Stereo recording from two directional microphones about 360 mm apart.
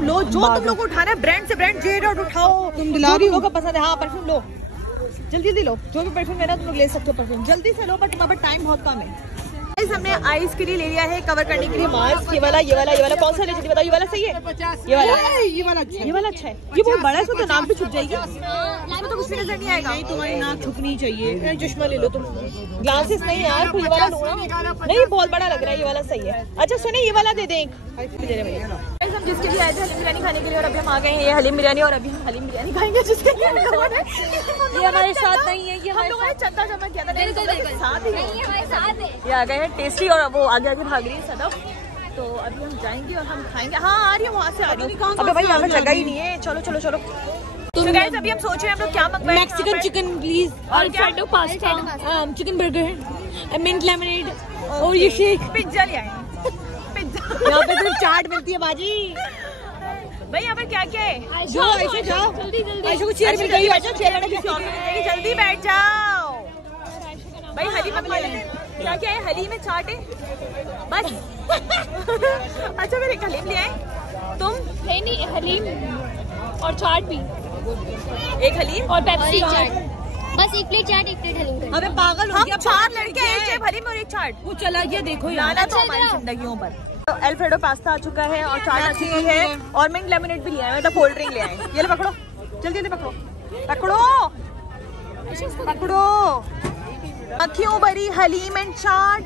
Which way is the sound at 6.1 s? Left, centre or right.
Centre.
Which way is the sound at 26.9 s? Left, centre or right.
Centre.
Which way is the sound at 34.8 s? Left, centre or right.
Centre.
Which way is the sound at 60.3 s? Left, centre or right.
Centre.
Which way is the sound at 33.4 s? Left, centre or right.
Right.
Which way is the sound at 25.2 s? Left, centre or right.
Centre.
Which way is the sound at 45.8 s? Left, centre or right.
Centre.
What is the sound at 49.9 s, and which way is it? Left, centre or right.
A woman's voice, centre.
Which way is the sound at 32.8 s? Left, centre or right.
Centre.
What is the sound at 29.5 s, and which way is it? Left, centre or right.
A woman's voice, centre.